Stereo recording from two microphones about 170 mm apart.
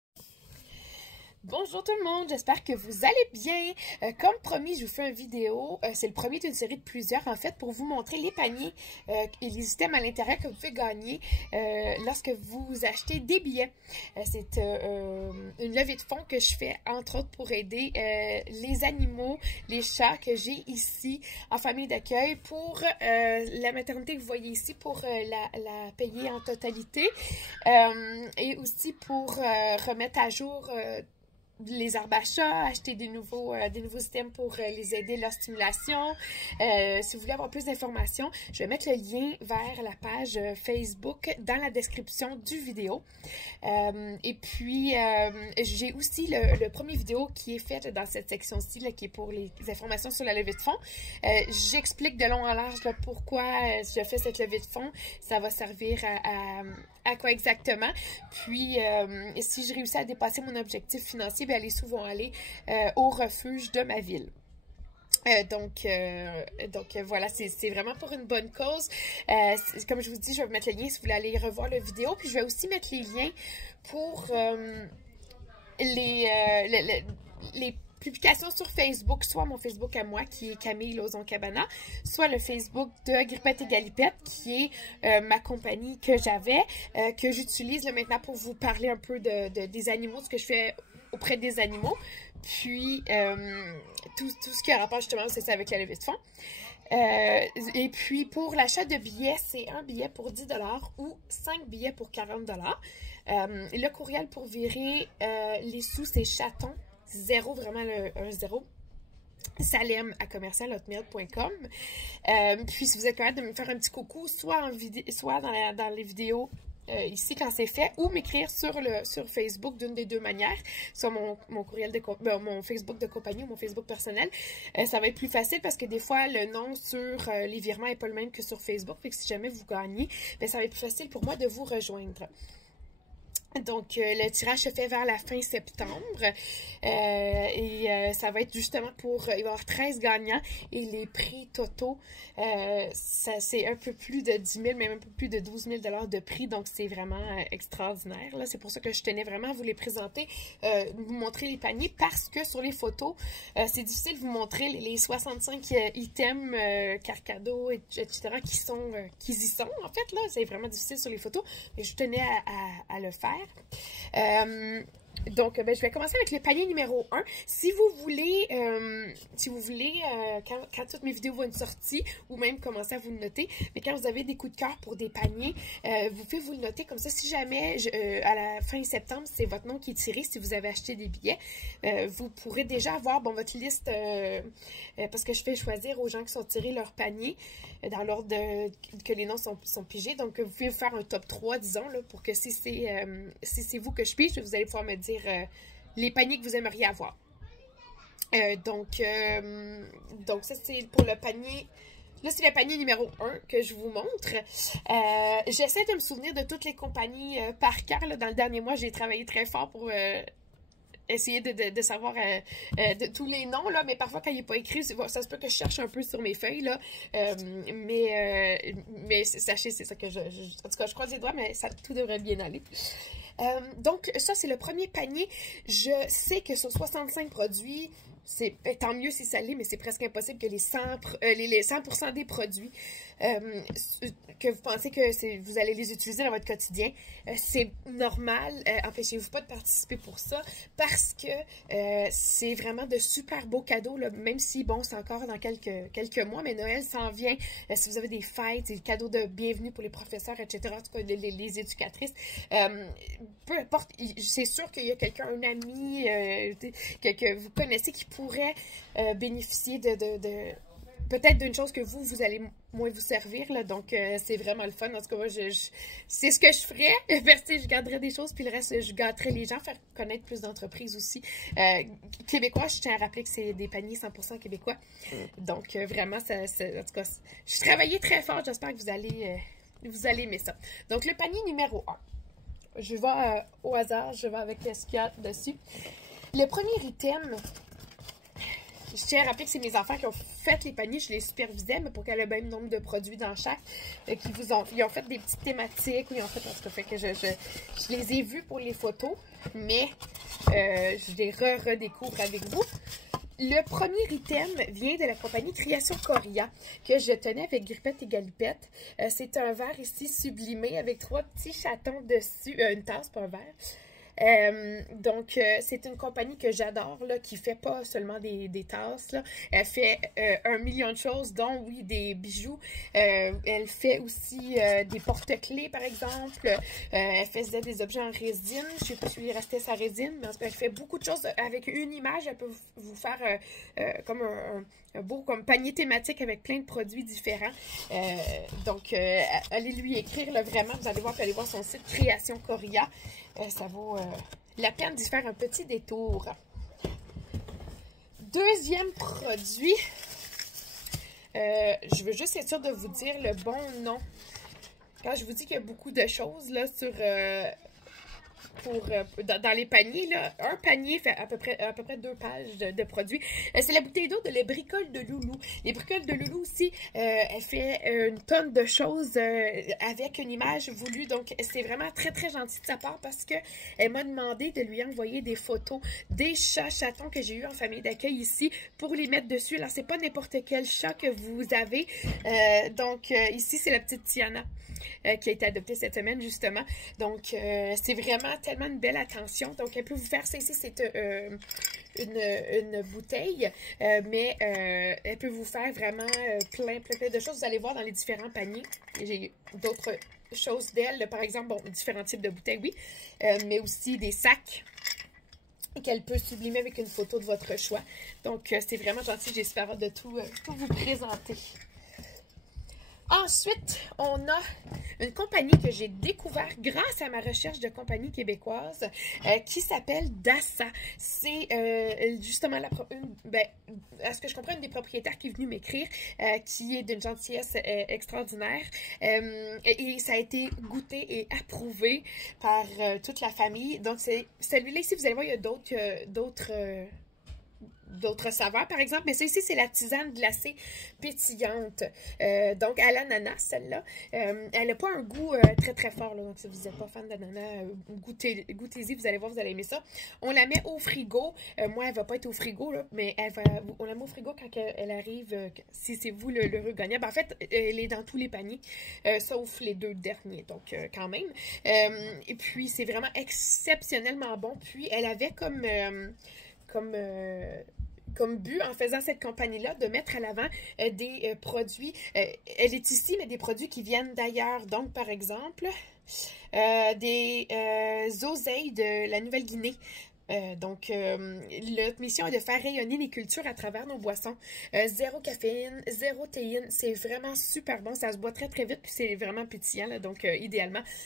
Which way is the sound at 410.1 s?
10° left (ahead or behind).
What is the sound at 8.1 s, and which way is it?
Speech, 20° left (ahead or behind).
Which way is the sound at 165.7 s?
20° right (ahead or behind).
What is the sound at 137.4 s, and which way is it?
Speech, 15° right (ahead or behind).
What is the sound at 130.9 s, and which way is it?
Speech, 20° left (ahead or behind).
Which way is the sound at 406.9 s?
20° left (ahead or behind).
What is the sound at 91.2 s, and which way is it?
A woman's voice, 15° right (ahead or behind).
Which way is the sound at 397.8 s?
15° right (ahead or behind).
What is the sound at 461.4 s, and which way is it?
A woman's voice, 15° right (ahead or behind).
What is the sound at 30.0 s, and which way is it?
A woman's voice, 15° right (ahead or behind).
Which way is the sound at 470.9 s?
15° right (ahead or behind).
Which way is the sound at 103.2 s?
20° right (ahead or behind).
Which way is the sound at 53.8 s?
20° right (ahead or behind).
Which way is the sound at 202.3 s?
15° right (ahead or behind).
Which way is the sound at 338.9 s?
15° right (ahead or behind).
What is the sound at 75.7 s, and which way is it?
A woman's voice, 15° right (ahead or behind).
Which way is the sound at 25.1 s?
15° right (ahead or behind).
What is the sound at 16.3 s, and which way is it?
A woman's voice, 15° right (ahead or behind).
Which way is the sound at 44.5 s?
15° right (ahead or behind).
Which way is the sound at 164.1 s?
15° right (ahead or behind).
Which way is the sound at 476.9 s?
15° right (ahead or behind).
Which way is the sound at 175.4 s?
15° right (ahead or behind).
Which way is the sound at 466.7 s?
55° left (ahead or behind).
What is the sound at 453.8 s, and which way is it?
Speech, 50° left (ahead or behind).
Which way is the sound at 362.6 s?
15° right (ahead or behind).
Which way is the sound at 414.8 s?
15° right (ahead or behind).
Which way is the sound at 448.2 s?
15° right (ahead or behind).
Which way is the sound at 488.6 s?
15° right (ahead or behind).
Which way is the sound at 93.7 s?
15° right (ahead or behind).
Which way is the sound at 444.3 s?
15° right (ahead or behind).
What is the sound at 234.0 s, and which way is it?
A woman's voice, 20° right (ahead or behind).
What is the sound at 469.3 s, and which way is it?
A woman's voice, 15° right (ahead or behind).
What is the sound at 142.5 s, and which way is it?
Speech, 15° right (ahead or behind).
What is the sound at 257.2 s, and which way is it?
A woman's voice, 15° right (ahead or behind).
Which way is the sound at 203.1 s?
55° left (ahead or behind).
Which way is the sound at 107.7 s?
15° right (ahead or behind).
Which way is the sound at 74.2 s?
25° left (ahead or behind).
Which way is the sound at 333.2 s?
15° right (ahead or behind).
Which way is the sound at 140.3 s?
15° right (ahead or behind).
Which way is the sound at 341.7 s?
15° right (ahead or behind).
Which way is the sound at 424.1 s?
15° right (ahead or behind).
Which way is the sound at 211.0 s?
15° right (ahead or behind).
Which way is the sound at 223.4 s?
25° left (ahead or behind).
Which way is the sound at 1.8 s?
15° right (ahead or behind).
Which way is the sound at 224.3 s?
20° right (ahead or behind).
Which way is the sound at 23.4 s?
15° right (ahead or behind).